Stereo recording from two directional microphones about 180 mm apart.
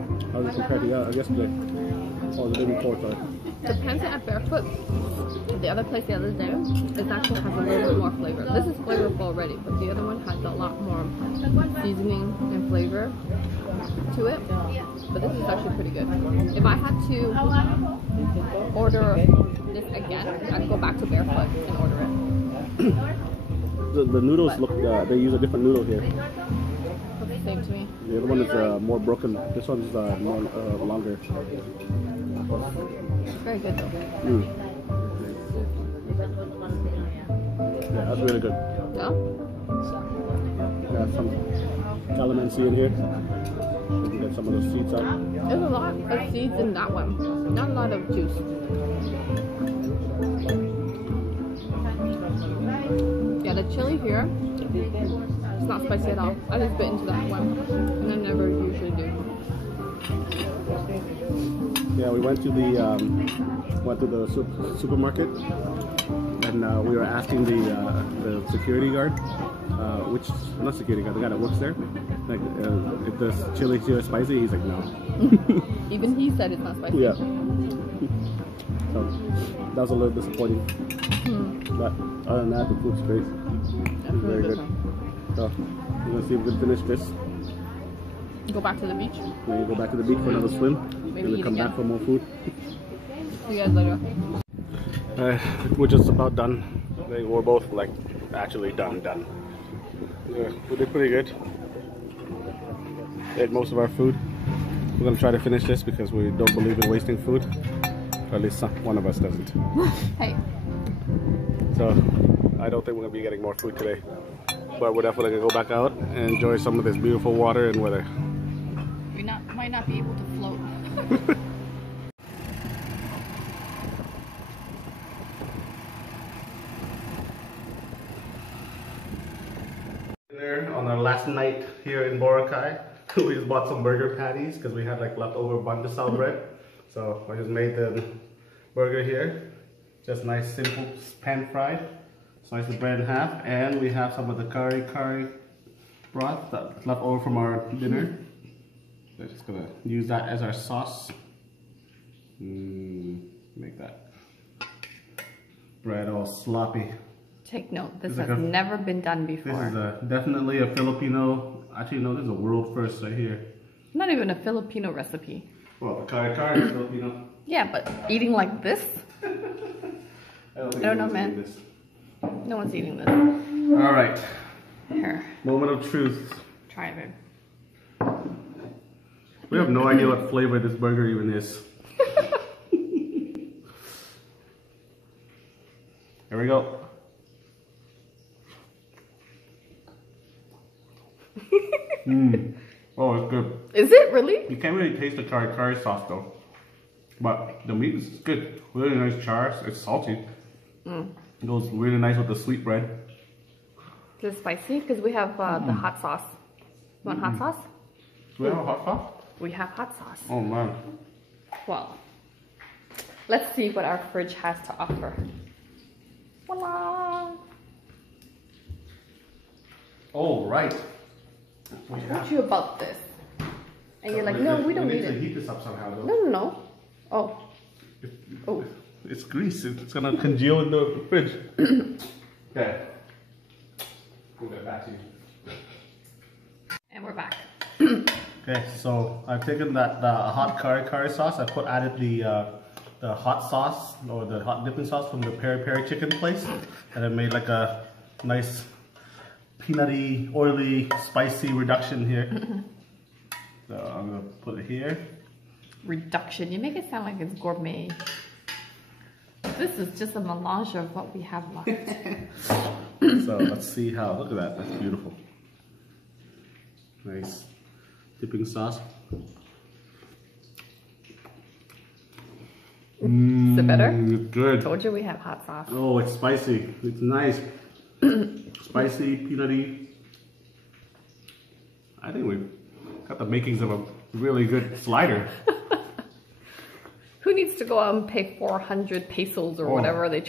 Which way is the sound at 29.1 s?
15° right (ahead or behind).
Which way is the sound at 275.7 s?
10° right (ahead or behind).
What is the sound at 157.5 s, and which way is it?
A woman's voice, 5° left (ahead or behind).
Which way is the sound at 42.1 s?
25° right (ahead or behind).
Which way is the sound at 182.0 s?
5° left (ahead or behind).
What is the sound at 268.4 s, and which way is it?
Speech, 5° right (ahead or behind).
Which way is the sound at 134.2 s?
5° right (ahead or behind).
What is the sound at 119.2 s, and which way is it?
Vehicle, 45° left (ahead or behind).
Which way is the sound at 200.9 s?
5° left (ahead or behind).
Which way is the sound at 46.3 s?
20° left (ahead or behind).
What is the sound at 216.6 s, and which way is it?
Speech, 10° right (ahead or behind).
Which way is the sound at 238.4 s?
5° right (ahead or behind).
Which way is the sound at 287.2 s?
10° left (ahead or behind).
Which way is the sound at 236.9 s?
Centre (ahead or behind).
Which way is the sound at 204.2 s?
5° left (ahead or behind).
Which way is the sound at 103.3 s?
5° right (ahead or behind).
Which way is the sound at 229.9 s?
5° left (ahead or behind).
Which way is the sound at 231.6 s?
20° right (ahead or behind).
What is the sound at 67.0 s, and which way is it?
Speech, 20° right (ahead or behind).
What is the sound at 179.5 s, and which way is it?
A man's voice, 5° left (ahead or behind).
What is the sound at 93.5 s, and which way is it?
Speech, 20° left (ahead or behind).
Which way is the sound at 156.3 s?
15° right (ahead or behind).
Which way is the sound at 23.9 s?
20° right (ahead or behind).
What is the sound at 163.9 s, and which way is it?
A woman's voice, 5° left (ahead or behind).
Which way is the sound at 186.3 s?
5° right (ahead or behind).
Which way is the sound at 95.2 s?
Centre (ahead or behind).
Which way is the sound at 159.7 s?
15° right (ahead or behind).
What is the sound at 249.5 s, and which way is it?
Speech, 15° left (ahead or behind).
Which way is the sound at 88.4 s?
20° left (ahead or behind).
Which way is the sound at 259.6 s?
5° left (ahead or behind).